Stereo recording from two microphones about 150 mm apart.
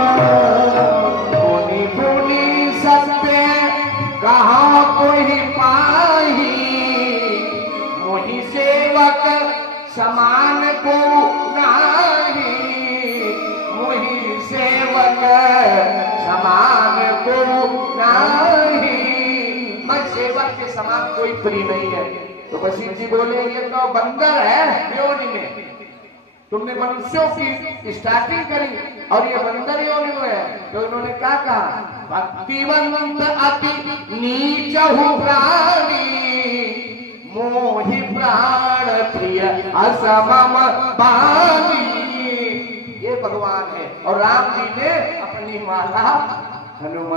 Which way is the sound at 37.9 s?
20° right (ahead or behind).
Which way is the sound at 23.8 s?
25° right (ahead or behind).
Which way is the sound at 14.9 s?
25° right (ahead or behind).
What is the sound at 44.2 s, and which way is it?
Music, 25° right (ahead or behind).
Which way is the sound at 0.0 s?
25° right (ahead or behind).